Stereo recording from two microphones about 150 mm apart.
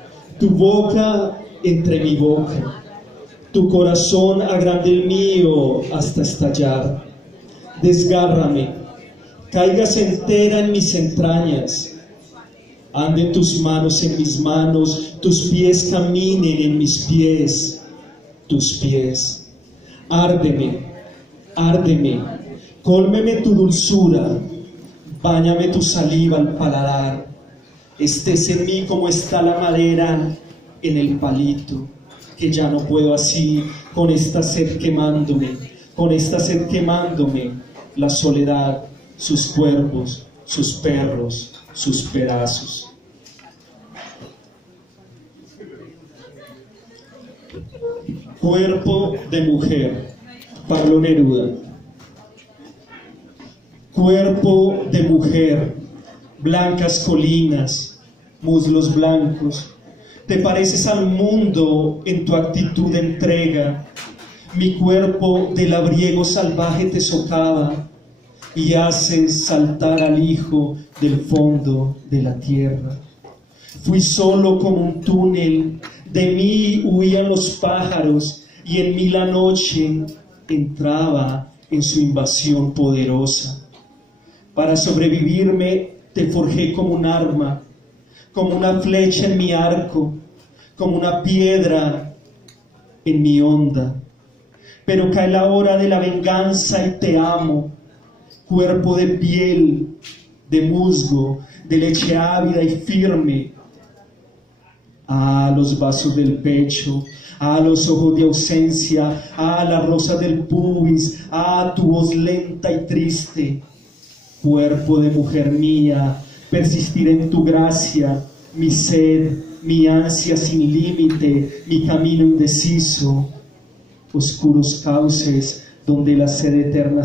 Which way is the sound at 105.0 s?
60° left (ahead or behind).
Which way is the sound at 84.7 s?
60° left (ahead or behind).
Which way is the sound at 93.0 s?
60° left (ahead or behind).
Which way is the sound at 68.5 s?
55° left (ahead or behind).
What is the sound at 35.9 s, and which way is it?
A man's voice, 55° left (ahead or behind).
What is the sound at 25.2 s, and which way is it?
A man's voice, 55° left (ahead or behind).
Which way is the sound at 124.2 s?
60° left (ahead or behind).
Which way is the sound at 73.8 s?
60° left (ahead or behind).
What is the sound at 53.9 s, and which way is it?
A man's voice, 55° left (ahead or behind).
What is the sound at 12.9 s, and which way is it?
A man's voice, 50° left (ahead or behind).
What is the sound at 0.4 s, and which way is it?
A man's voice, 50° left (ahead or behind).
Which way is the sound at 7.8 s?
50° left (ahead or behind).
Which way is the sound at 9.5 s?
50° left (ahead or behind).